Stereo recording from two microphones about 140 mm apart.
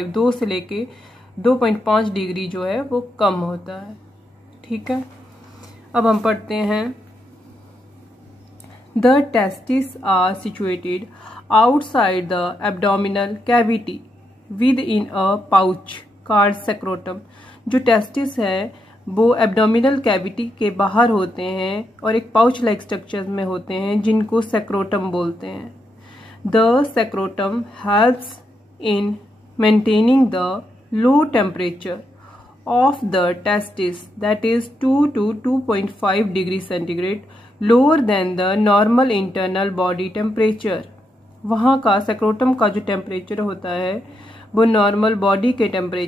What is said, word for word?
दो से लेके दो पॉइंट पाँच डिग्री जो है वो कम होता है। ठीक है, अब हम पढ़ते हैं the testis are situated outside the abdominal cavity with in a pouch called scrotum. जो टेस्टिस है वो एब्डोमिनल कैविटी के बाहर होते हैं और एक पाउच लाइक स्ट्रक्चर में होते हैं जिनको स्क्रोटम बोलते हैं। The scrotum helps in maintaining the low temperature of the testis, that is two to two point five degree centigrade, lower than the normal internal body temperature। वहाँ का scrotum का जो टेम्परेचर होता है वो नॉर्मल बॉडी के temperature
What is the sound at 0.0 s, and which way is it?
Speech, centre (ahead or behind).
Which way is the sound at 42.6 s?
35° left (ahead or behind).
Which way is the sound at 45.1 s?
35° left (ahead or behind).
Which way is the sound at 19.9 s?
35° left (ahead or behind).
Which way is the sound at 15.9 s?
35° left (ahead or behind).